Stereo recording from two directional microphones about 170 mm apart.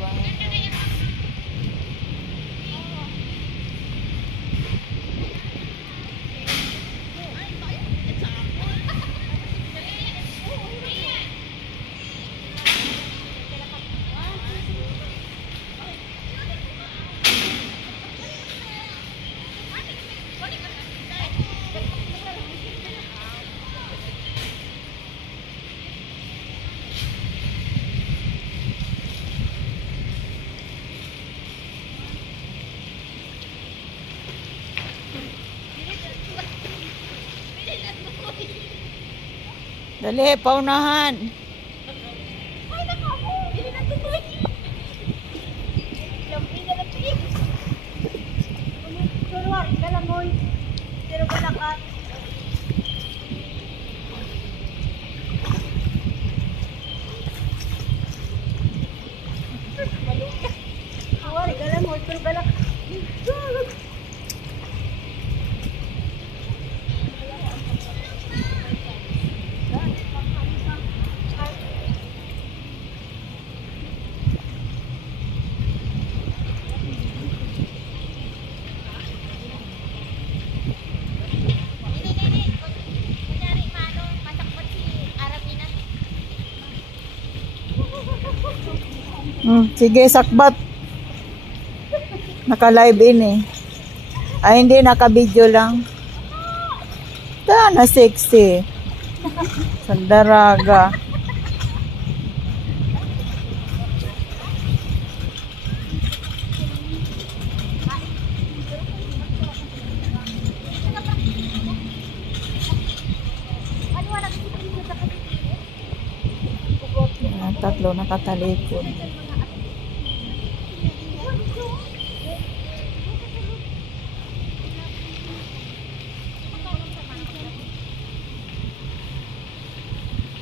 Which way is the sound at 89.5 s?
15° right (ahead or behind).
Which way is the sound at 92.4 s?
15° right (ahead or behind).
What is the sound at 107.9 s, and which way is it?
Music, 5° right (ahead or behind).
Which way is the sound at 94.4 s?
15° right (ahead or behind).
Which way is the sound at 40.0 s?
10° right (ahead or behind).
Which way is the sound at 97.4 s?
15° right (ahead or behind).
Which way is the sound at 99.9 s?
10° right (ahead or behind).